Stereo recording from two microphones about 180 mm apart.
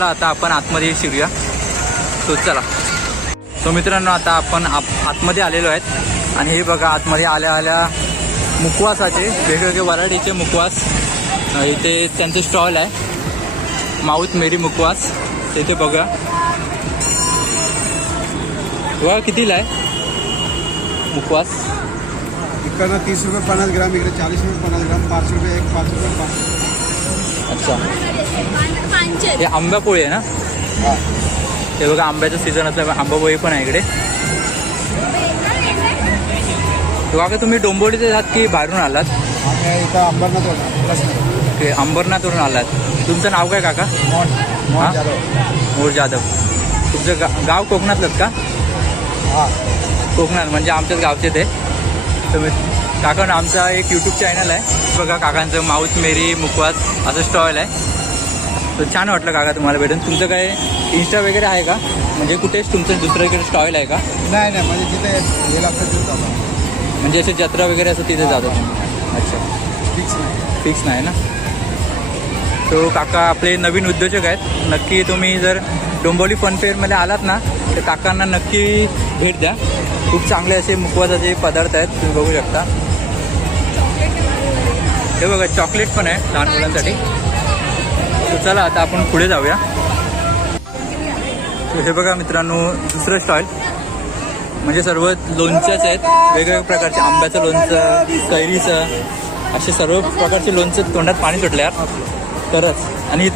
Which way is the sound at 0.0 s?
10° left (ahead or behind).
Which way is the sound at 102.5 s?
20° left (ahead or behind).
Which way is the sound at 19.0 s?
50° left (ahead or behind).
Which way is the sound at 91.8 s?
15° left (ahead or behind).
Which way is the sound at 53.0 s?
5° left (ahead or behind).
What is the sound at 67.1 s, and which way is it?
Speech, 25° left (ahead or behind).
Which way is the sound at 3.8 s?
5° left (ahead or behind).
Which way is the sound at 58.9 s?
10° left (ahead or behind).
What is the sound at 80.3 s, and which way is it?
Speech, 15° left (ahead or behind).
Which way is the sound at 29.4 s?
25° left (ahead or behind).